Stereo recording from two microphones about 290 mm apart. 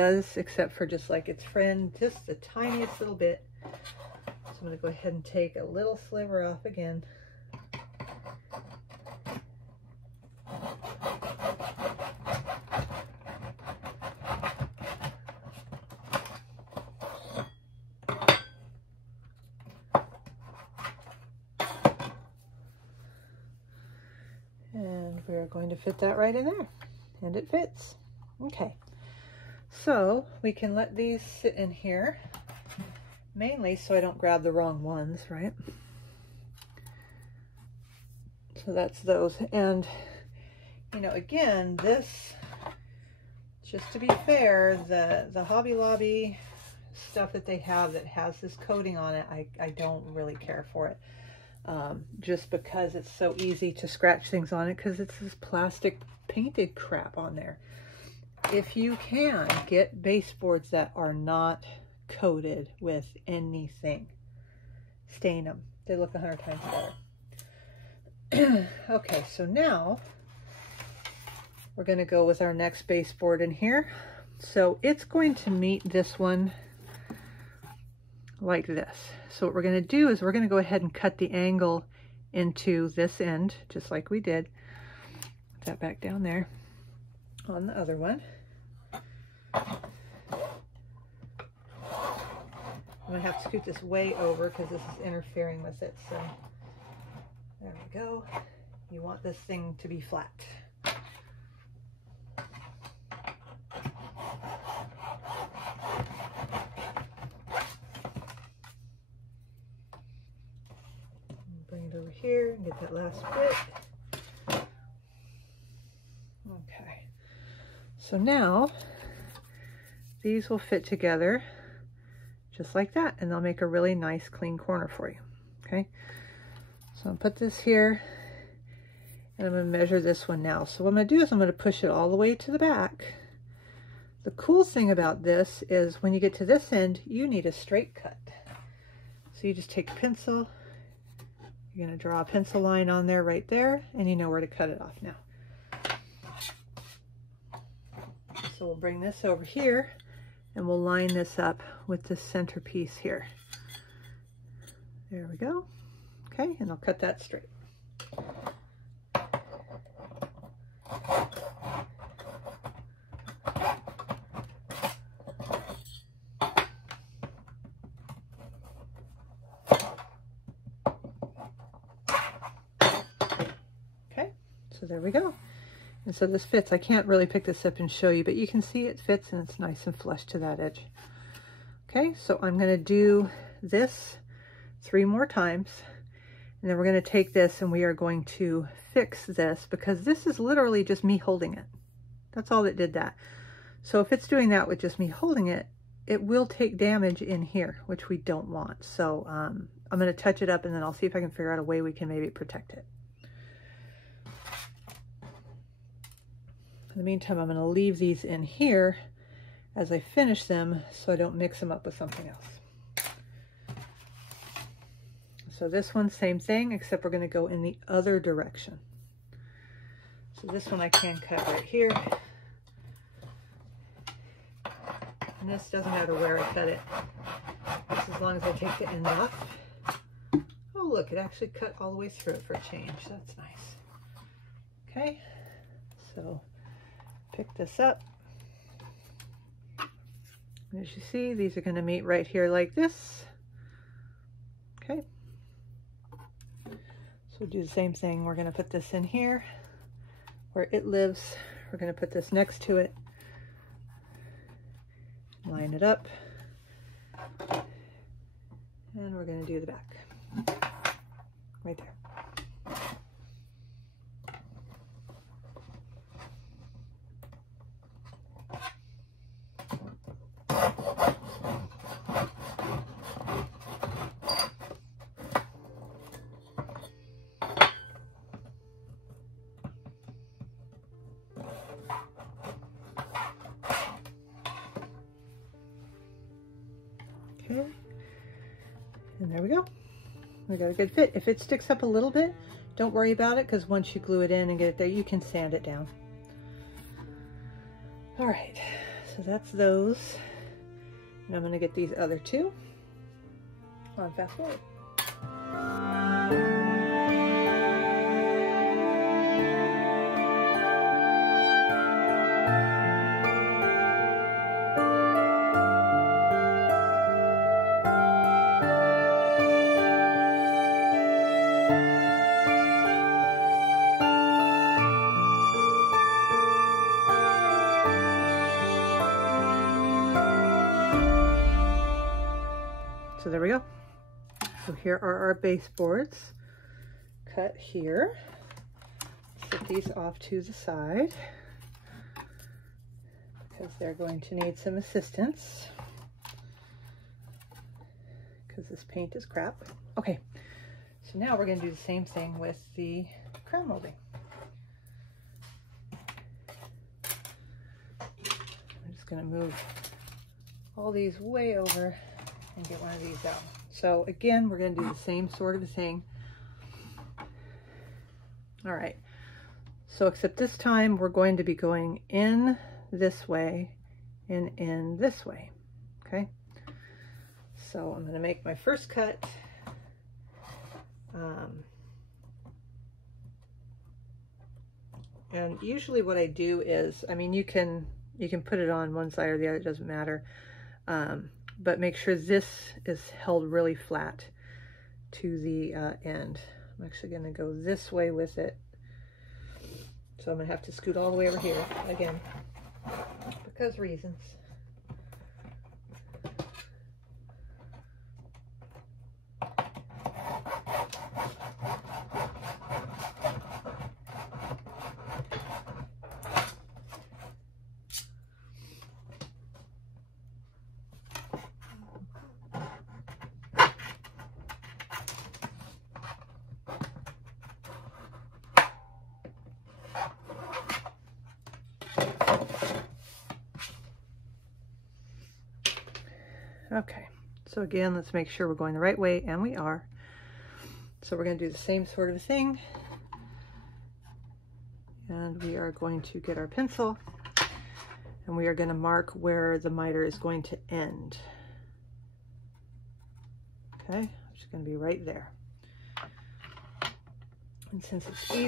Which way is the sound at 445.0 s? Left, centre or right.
Centre.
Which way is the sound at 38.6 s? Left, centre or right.
Centre.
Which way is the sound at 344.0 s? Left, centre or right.
Centre.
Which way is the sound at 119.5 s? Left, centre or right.
Centre.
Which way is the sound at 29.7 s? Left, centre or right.
Centre.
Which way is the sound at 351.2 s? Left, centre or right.
Left.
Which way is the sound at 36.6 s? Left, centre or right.
Centre.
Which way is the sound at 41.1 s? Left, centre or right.
Left.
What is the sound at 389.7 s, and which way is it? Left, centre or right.
Speech, centre.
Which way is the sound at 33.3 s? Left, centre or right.
Left.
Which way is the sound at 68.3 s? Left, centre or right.
Left.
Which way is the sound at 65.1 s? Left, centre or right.
Left.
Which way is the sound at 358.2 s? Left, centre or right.
Right.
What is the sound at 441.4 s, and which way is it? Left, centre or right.
Speech, centre.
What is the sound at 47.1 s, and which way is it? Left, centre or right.
Speech, left.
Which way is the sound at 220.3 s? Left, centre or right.
Left.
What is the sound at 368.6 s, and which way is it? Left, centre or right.
Speech, centre.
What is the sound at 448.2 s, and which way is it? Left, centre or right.
Speech, centre.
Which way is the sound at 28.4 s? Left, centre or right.
Centre.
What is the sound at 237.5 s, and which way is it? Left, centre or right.
Speech, left.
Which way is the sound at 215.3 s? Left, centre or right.
Centre.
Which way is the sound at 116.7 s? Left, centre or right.
Left.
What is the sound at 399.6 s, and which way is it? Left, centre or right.
Speech, left.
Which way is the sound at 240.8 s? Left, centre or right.
Centre.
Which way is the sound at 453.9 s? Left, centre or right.
Centre.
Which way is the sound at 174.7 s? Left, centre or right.
Centre.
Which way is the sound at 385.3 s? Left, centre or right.
Left.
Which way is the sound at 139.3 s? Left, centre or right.
Left.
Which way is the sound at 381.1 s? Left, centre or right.
Left.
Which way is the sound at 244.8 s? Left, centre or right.
Centre.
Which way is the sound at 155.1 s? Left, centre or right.
Centre.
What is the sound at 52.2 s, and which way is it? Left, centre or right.
Speech, centre.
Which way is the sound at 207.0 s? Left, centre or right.
Centre.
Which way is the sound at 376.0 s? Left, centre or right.
Centre.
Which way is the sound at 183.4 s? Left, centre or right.
Centre.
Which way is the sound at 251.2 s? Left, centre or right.
Centre.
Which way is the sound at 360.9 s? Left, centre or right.
Left.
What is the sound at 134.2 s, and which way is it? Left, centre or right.
Speech, centre.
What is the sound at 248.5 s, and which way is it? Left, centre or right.
Speech, left.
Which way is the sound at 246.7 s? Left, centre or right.
Left.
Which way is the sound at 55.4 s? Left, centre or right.
Centre.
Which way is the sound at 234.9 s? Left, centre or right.
Left.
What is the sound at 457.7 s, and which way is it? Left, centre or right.
Speech, left.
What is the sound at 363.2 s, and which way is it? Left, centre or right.
Speech, left.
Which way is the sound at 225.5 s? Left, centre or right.
Left.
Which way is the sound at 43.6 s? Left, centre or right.
Left.